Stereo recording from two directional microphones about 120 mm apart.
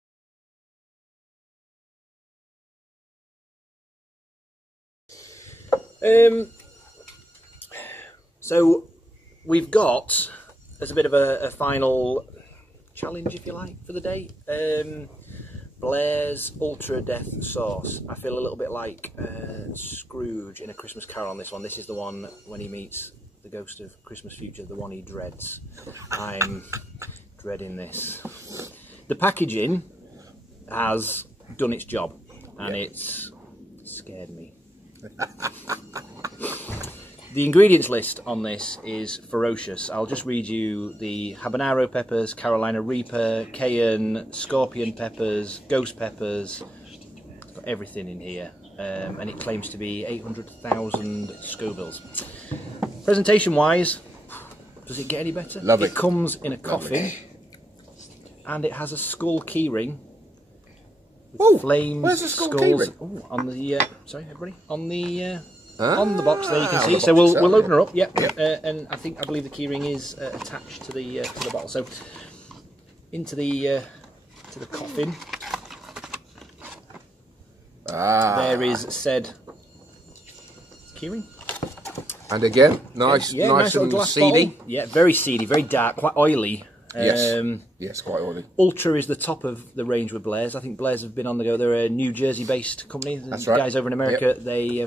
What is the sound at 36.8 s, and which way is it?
Speech, 20° left (ahead or behind).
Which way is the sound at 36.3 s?
15° left (ahead or behind).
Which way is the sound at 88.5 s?
15° left (ahead or behind).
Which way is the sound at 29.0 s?
15° left (ahead or behind).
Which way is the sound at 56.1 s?
15° left (ahead or behind).